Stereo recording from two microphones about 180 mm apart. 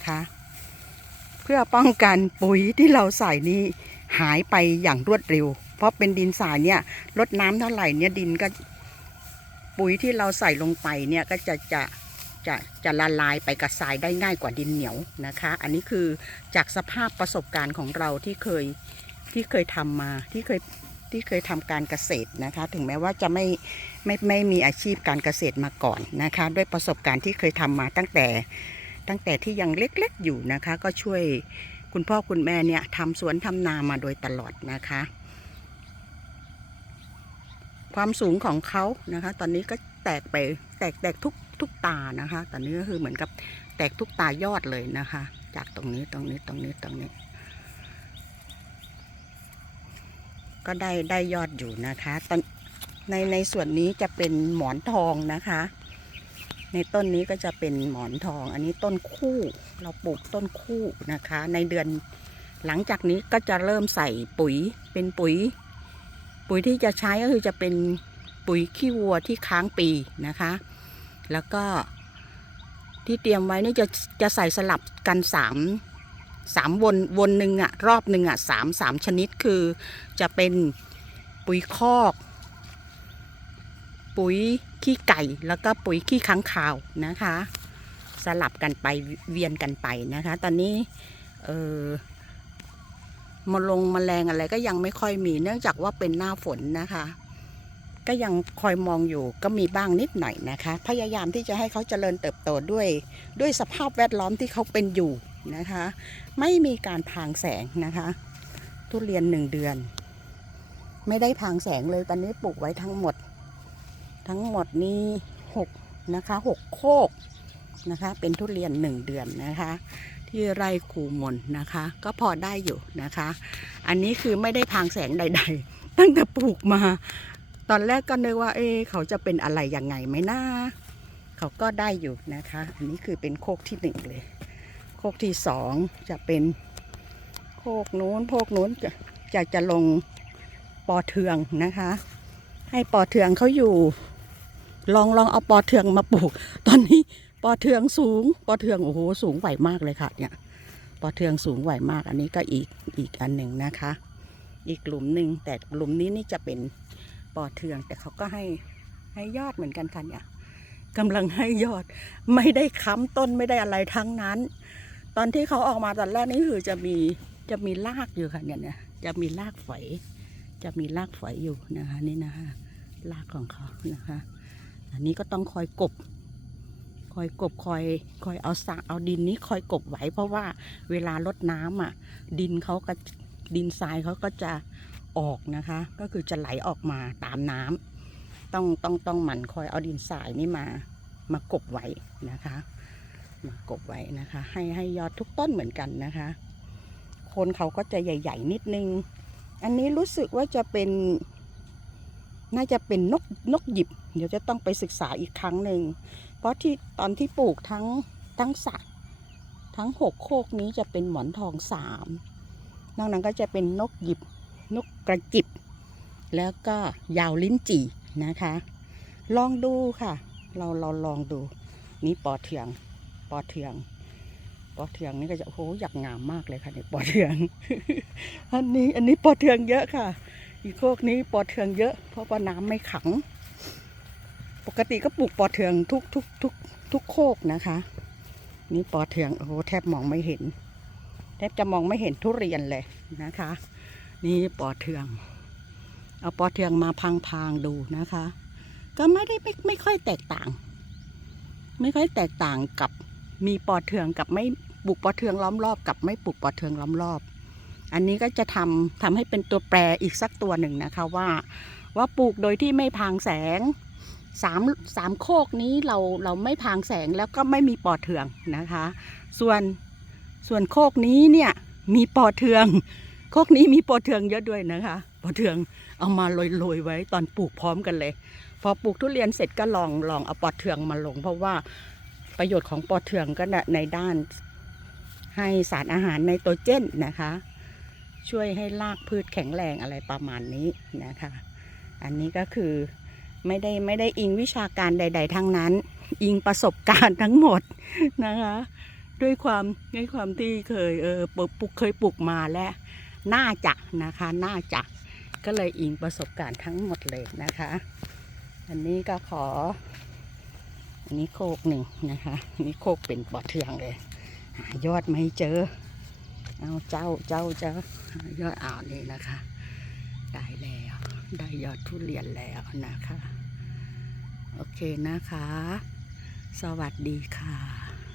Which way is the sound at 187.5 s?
10° right (ahead or behind).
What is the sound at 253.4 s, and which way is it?
Speech, 10° right (ahead or behind).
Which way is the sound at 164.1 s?
10° right (ahead or behind).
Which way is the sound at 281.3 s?
5° right (ahead or behind).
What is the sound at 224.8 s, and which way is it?
Speech, 5° right (ahead or behind).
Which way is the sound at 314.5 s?
10° left (ahead or behind).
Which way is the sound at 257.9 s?
20° right (ahead or behind).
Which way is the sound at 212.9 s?
15° right (ahead or behind).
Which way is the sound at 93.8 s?
Centre (ahead or behind).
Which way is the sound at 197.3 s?
5° right (ahead or behind).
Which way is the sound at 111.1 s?
20° right (ahead or behind).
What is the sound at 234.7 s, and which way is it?
Speech, 15° right (ahead or behind).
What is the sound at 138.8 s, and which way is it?
Speech, 10° right (ahead or behind).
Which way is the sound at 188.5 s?
10° right (ahead or behind).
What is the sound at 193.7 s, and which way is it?
Speech, centre (ahead or behind).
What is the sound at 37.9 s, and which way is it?
Speech, centre (ahead or behind).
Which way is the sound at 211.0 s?
25° right (ahead or behind).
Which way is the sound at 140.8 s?
10° right (ahead or behind).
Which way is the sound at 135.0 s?
5° right (ahead or behind).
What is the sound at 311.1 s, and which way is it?
Speech, 5° right (ahead or behind).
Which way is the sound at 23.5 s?
15° right (ahead or behind).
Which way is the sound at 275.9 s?
25° right (ahead or behind).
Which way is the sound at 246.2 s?
15° right (ahead or behind).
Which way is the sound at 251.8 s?
30° right (ahead or behind).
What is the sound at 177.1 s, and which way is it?
Speech, 5° right (ahead or behind).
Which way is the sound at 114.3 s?
15° right (ahead or behind).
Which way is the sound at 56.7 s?
10° right (ahead or behind).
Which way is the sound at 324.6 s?
5° left (ahead or behind).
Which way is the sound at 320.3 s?
5° left (ahead or behind).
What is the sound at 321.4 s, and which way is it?
Speech, 5° left (ahead or behind).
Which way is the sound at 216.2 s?
20° right (ahead or behind).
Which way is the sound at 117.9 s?
15° right (ahead or behind).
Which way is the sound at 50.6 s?
Centre (ahead or behind).